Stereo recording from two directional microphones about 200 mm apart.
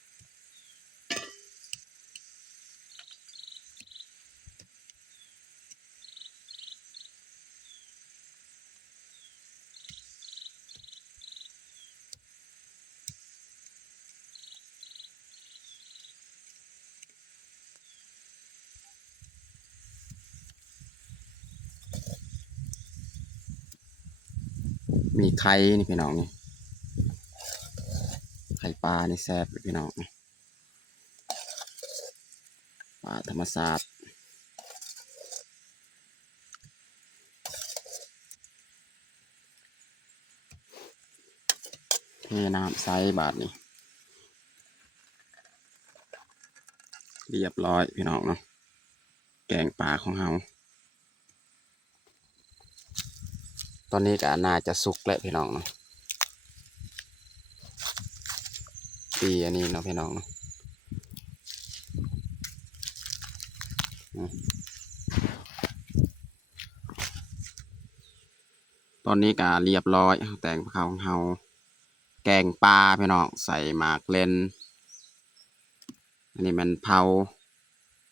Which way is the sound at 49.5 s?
10° right (ahead or behind).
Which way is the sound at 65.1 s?
45° left (ahead or behind).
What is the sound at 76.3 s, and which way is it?
Speech, 5° right (ahead or behind).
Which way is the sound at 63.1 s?
Centre (ahead or behind).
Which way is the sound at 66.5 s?
Centre (ahead or behind).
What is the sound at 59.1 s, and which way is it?
Speech, centre (ahead or behind).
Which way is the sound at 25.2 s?
20° left (ahead or behind).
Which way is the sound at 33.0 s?
20° left (ahead or behind).